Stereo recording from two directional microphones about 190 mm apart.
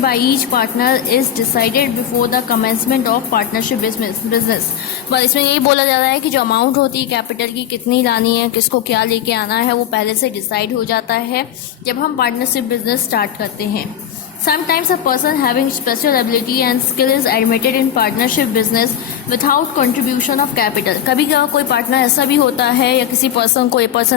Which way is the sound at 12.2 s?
55° left (ahead or behind).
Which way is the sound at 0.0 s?
55° left (ahead or behind).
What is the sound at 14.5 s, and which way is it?
A woman's voice, 55° left (ahead or behind).